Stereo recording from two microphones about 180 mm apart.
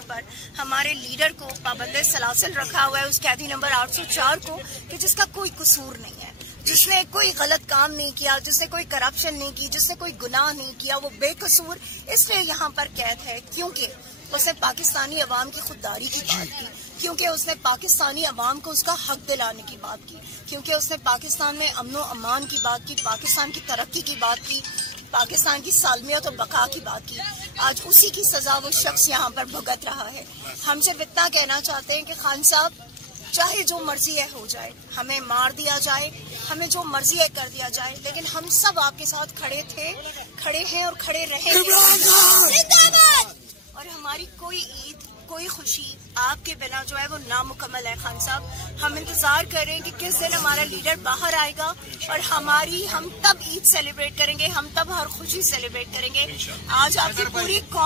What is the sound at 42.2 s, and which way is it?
Speech, 15° left (ahead or behind).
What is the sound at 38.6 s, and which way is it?
A woman's voice, 20° right (ahead or behind).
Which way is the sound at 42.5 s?
35° left (ahead or behind).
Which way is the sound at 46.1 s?
10° right (ahead or behind).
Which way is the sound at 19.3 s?
20° right (ahead or behind).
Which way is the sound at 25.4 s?
20° right (ahead or behind).